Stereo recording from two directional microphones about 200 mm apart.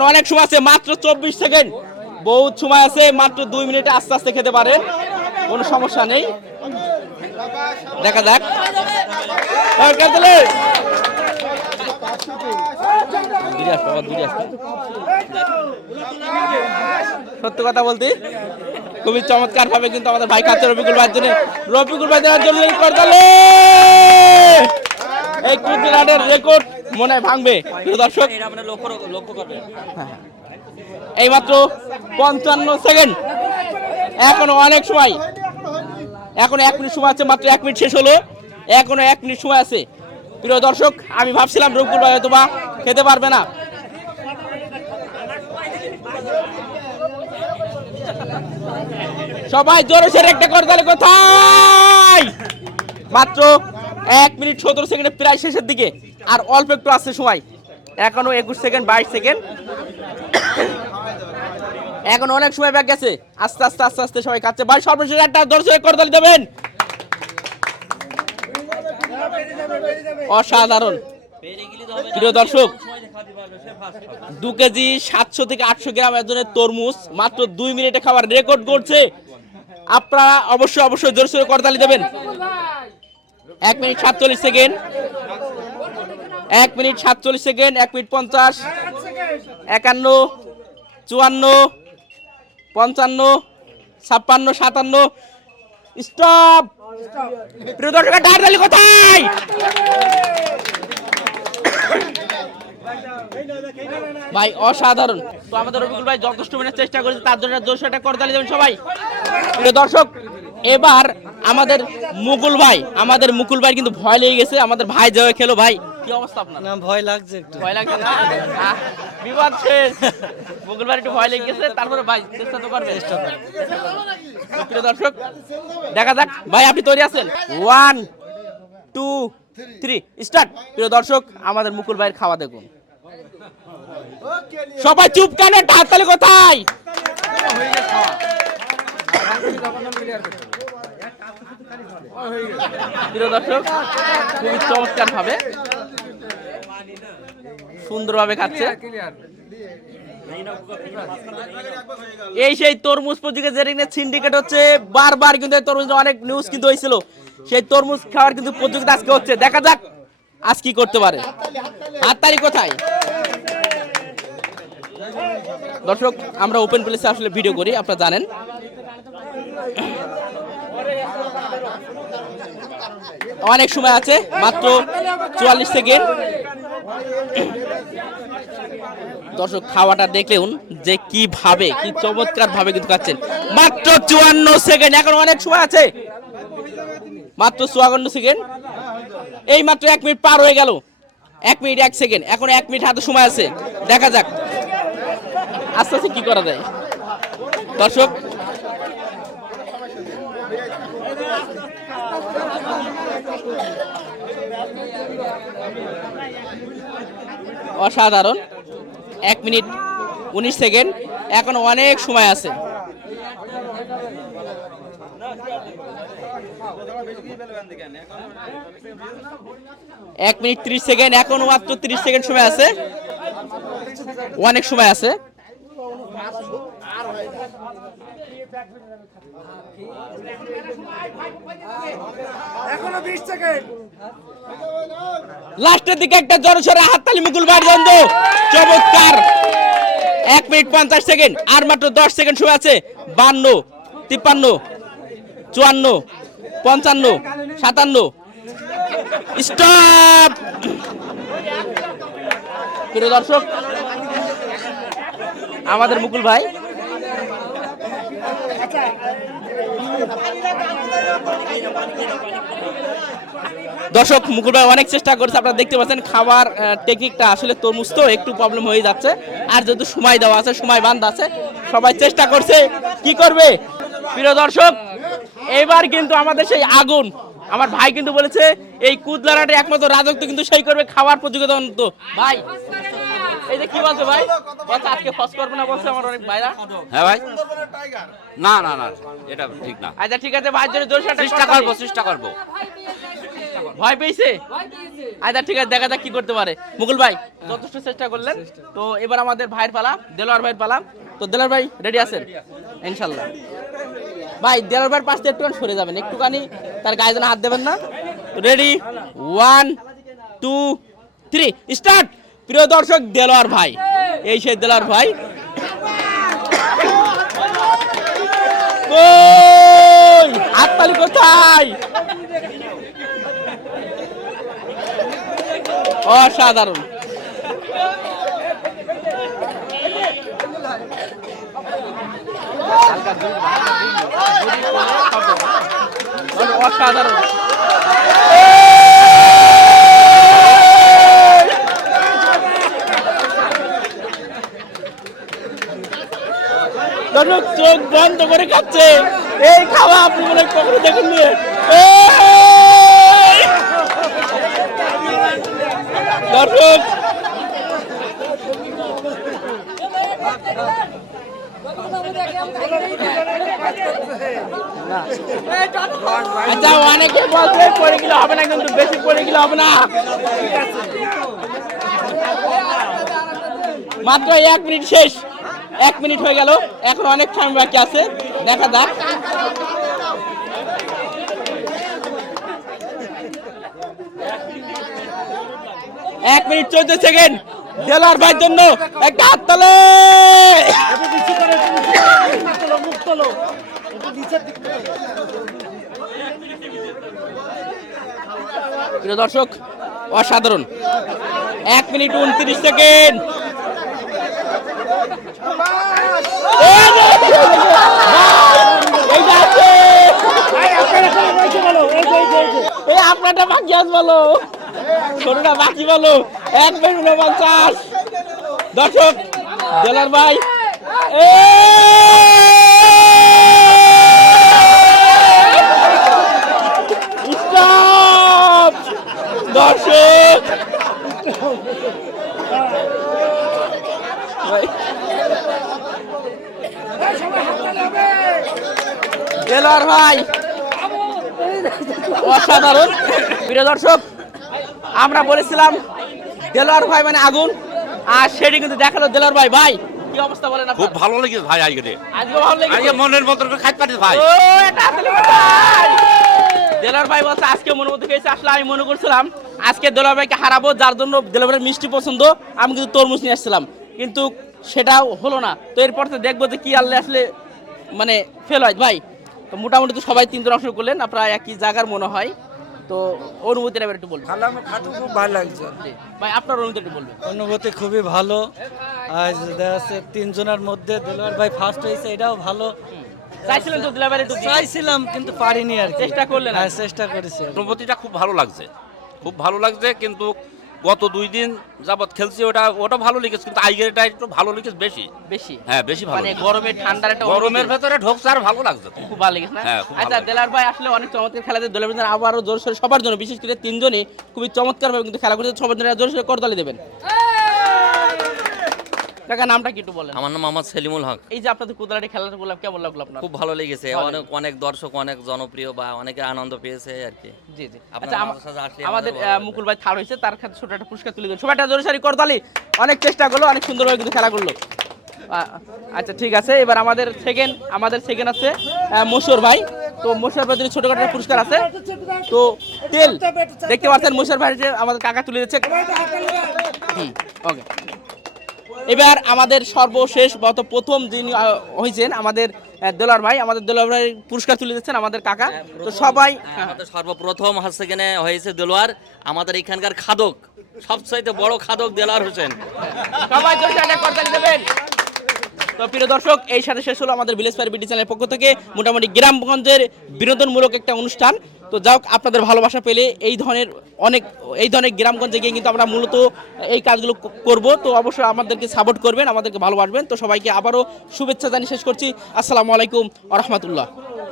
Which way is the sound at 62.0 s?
15° left (ahead or behind).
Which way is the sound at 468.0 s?
30° left (ahead or behind).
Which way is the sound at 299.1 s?
25° right (ahead or behind).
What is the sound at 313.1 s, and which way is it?
A man's voice, 35° left (ahead or behind).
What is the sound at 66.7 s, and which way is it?
Clapping, 10° left (ahead or behind).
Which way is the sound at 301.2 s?
20° left (ahead or behind).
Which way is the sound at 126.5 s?
30° left (ahead or behind).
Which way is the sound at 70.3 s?
30° left (ahead or behind).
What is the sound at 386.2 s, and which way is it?
A man's voice, 30° left (ahead or behind).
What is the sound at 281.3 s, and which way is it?
A man's voice, 30° left (ahead or behind).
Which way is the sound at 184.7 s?
35° left (ahead or behind).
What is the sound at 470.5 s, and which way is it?
A man's voice, centre (ahead or behind).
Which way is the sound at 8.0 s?
30° left (ahead or behind).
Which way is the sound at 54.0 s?
20° left (ahead or behind).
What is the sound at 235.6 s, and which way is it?
Speech, 30° left (ahead or behind).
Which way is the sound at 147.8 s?
15° left (ahead or behind).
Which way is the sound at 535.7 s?
35° right (ahead or behind).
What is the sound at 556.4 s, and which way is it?
Speech, 10° left (ahead or behind).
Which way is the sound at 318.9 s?
25° left (ahead or behind).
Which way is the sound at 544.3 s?
45° left (ahead or behind).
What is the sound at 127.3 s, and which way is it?
Speech, 55° left (ahead or behind).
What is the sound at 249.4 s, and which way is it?
A man's voice, 40° left (ahead or behind).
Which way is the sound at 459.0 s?
15° right (ahead or behind).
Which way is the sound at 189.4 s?
30° left (ahead or behind).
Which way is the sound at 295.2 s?
10° right (ahead or behind).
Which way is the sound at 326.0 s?
30° left (ahead or behind).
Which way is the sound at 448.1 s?
5° left (ahead or behind).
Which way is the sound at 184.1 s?
55° left (ahead or behind).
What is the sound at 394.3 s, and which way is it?
Speech, 30° right (ahead or behind).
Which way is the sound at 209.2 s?
25° left (ahead or behind).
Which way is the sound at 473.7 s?
10° right (ahead or behind).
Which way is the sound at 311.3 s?
25° left (ahead or behind).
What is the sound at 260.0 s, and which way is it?
Chatter, 35° left (ahead or behind).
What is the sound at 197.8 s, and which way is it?
Speech, 30° left (ahead or behind).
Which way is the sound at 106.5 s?
75° right (ahead or behind).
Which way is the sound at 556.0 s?
15° right (ahead or behind).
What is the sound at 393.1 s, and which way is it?
Speech, 30° right (ahead or behind).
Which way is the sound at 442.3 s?
20° left (ahead or behind).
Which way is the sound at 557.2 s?
25° left (ahead or behind).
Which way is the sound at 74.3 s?
30° left (ahead or behind).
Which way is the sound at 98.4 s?
40° left (ahead or behind).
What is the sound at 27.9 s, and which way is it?
Speech, 30° left (ahead or behind).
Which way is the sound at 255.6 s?
5° left (ahead or behind).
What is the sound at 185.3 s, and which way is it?
A man's voice, 20° left (ahead or behind).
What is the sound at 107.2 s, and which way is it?
A man's voice, 30° right (ahead or behind).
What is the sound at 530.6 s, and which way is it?
A man's voice, 30° left (ahead or behind).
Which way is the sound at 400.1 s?
30° left (ahead or behind).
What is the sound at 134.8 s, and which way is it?
Speech, 25° left (ahead or behind).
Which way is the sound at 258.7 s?
35° left (ahead or behind).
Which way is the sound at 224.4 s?
40° left (ahead or behind).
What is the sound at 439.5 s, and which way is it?
Speech, 15° left (ahead or behind).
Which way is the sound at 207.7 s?
25° left (ahead or behind).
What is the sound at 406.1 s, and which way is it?
Speech, 15° left (ahead or behind).